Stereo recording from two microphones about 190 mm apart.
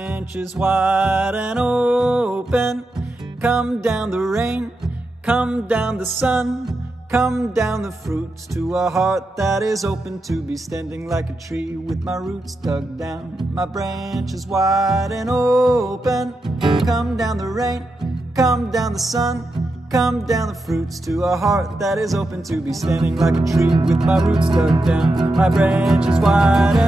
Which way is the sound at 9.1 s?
15° right (ahead or behind).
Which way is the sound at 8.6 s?
Centre (ahead or behind).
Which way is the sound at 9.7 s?
Centre (ahead or behind).